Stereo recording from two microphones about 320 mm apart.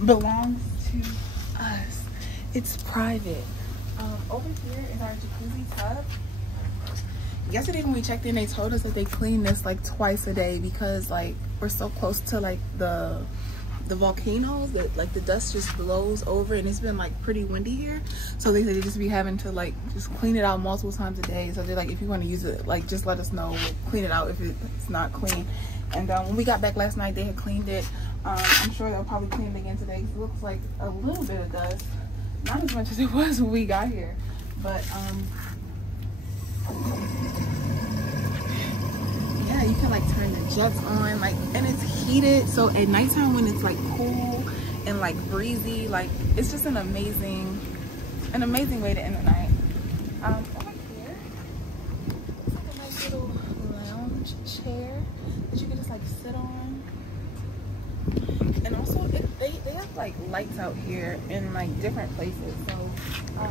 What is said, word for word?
belongs to us. It's private. Um, over here is our jacuzzi tub. Yesterday when we checked in, they told us that they clean this like twice a day because like we're so close to like the the volcanoes that like the dust just blows over, and it's been like pretty windy here, so they said they just be having to like just clean it out multiple times a day. So they're like, if you want to use it, like just let us know, we'll clean it out if it's not clean. And um, when we got back last night, they had cleaned it. um, I'm sure they'll probably clean it again today. It looks like a little bit of dust, not as much as it was when we got here, but um yeah, you can like turn the jets on, like, and it's heated, so at nighttime when it's like cool and like breezy, like it's just an amazing an amazing way to end the night. Um over here it's like a nice little lounge chair that you can just like sit on. And also it, they, they have like lights out here in like different places, so um,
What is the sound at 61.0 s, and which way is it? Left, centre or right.
Speech, centre.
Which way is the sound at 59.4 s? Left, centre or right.
Centre.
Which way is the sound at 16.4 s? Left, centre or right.
Centre.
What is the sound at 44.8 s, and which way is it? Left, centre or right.
Speech, centre.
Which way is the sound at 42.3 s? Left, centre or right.
Centre.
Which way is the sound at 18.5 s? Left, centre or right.
Centre.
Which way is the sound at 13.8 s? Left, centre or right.
Right.